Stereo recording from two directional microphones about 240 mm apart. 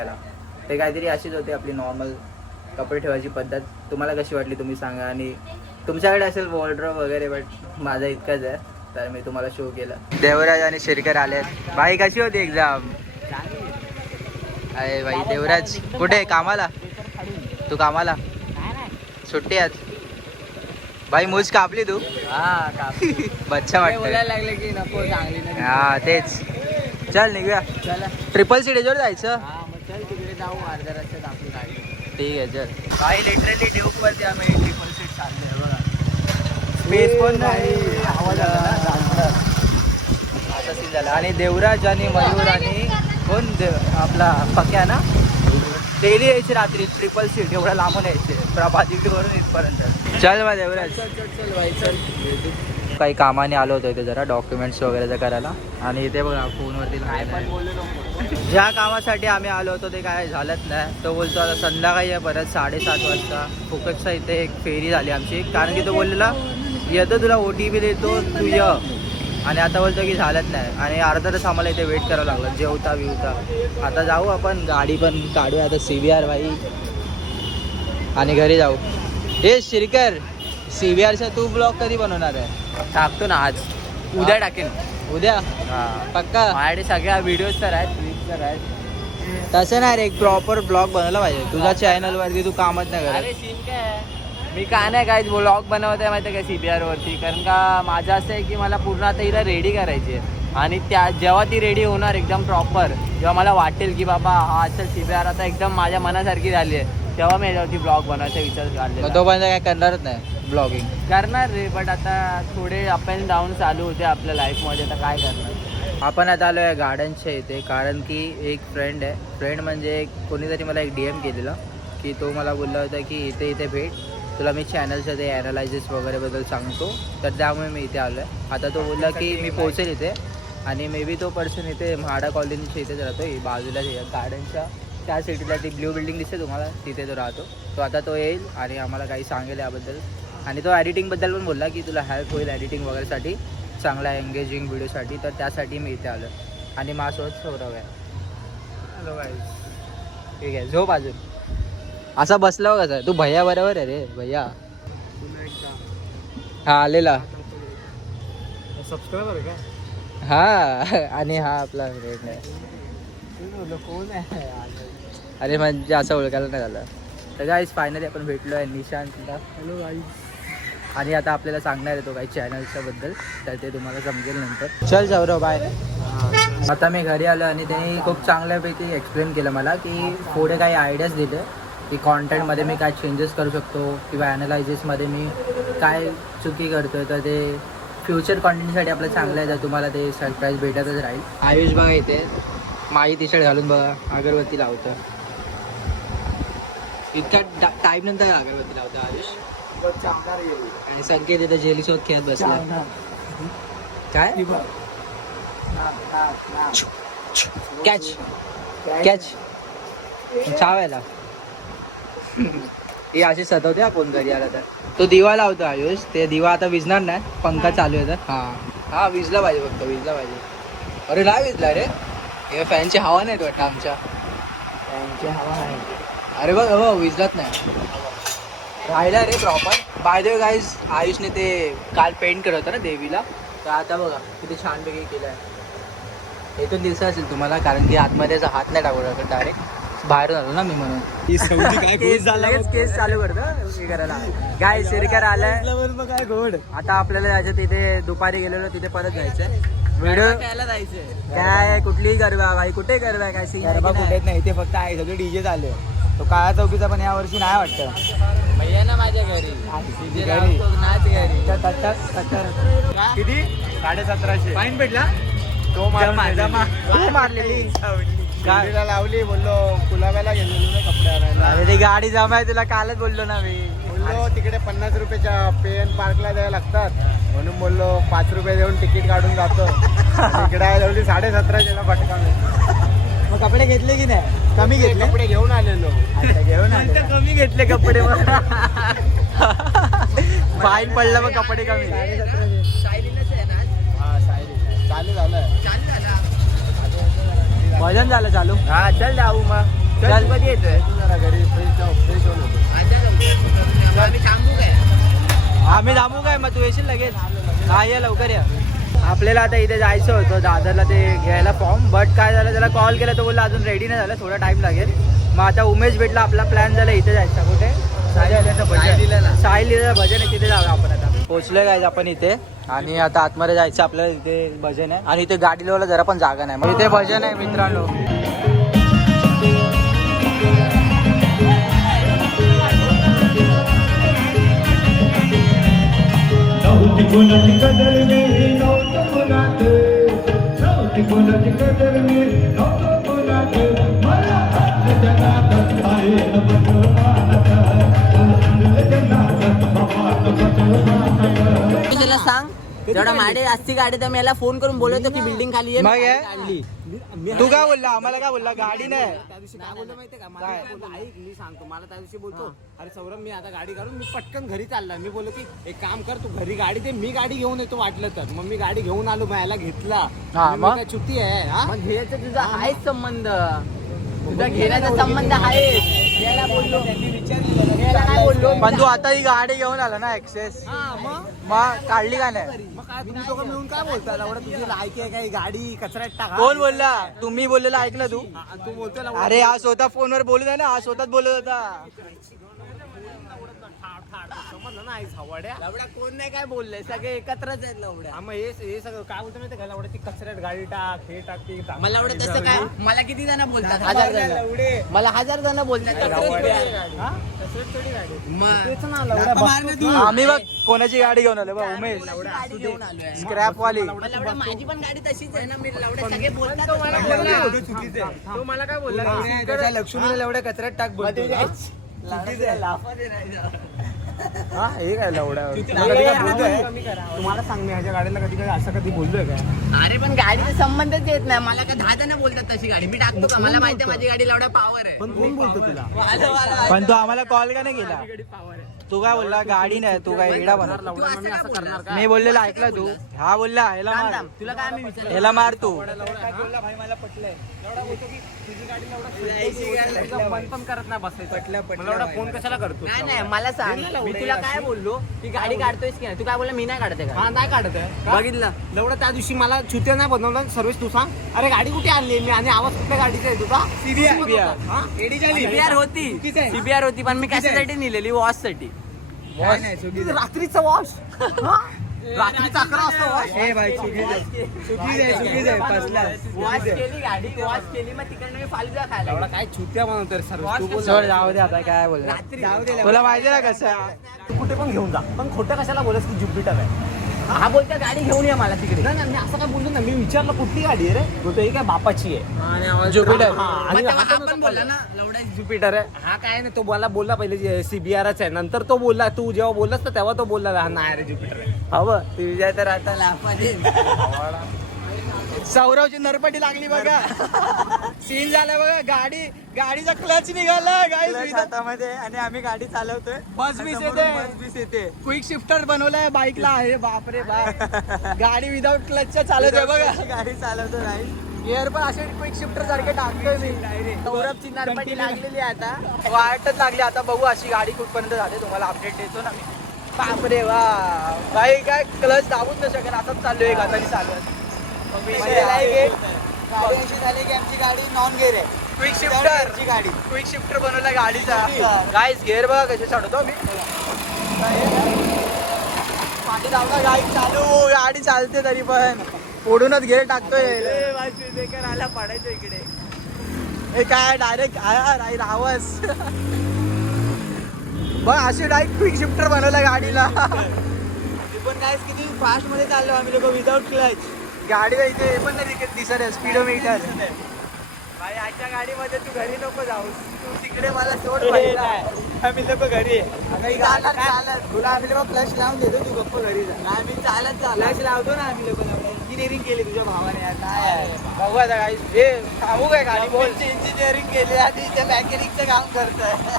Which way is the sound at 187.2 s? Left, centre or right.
Centre.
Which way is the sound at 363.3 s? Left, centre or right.
Centre.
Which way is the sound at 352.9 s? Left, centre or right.
Centre.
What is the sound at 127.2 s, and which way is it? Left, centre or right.
Speech, centre.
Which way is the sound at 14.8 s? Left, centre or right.
Centre.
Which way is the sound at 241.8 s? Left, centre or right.
Left.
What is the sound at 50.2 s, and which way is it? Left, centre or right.
Speech, centre.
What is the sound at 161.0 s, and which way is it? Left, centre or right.
Speech, centre.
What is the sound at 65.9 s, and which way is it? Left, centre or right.
Speech, centre.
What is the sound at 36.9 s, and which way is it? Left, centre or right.
Speech, centre.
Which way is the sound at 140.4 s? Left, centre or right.
Centre.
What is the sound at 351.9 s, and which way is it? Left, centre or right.
A woman's voice, left.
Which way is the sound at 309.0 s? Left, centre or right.
Centre.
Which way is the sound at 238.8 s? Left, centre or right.
Centre.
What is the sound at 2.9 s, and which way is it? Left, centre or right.
Speech, centre.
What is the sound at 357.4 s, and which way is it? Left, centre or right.
A man's voice, right.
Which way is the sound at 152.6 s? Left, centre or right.
Centre.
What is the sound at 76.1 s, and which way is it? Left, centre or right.
Speech, centre.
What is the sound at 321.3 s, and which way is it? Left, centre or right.
A man's voice, right.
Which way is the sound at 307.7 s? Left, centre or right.
Right.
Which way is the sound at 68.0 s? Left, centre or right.
Centre.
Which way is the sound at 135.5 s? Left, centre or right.
Centre.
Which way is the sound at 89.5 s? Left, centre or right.
Centre.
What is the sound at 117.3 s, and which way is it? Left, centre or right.
Speech, centre.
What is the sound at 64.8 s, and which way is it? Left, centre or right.
Speech, centre.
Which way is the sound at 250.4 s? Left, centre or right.
Centre.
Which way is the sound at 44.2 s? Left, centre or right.
Centre.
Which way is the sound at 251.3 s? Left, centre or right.
Centre.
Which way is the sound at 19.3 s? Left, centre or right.
Centre.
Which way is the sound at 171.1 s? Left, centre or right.
Centre.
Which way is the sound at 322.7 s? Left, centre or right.
Centre.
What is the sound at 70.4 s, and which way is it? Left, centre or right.
Speech, centre.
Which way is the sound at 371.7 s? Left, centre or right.
Centre.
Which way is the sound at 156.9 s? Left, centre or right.
Left.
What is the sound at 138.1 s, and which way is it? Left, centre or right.
Speech, centre.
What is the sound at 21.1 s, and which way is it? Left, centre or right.
Speech, centre.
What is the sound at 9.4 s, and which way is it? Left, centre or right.
Speech, centre.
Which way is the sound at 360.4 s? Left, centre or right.
Right.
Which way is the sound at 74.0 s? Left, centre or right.
Centre.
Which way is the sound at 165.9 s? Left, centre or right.
Centre.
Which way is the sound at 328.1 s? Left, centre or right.
Centre.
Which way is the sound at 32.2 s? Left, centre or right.
Right.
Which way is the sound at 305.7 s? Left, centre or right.
Right.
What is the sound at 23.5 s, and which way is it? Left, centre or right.
Speech, centre.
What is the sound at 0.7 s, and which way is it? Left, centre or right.
Speech, centre.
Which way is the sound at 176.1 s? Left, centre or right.
Centre.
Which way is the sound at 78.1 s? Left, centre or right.
Centre.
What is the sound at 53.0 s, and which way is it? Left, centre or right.
Speech, centre.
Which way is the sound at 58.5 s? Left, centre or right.
Centre.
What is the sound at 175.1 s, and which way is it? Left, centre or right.
Speech, centre.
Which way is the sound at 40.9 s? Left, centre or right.
Centre.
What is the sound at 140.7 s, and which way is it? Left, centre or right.
Speech, centre.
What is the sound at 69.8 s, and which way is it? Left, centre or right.
Speech, centre.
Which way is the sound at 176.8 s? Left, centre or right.
Centre.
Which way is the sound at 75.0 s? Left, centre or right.
Left.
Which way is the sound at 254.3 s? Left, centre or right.
Centre.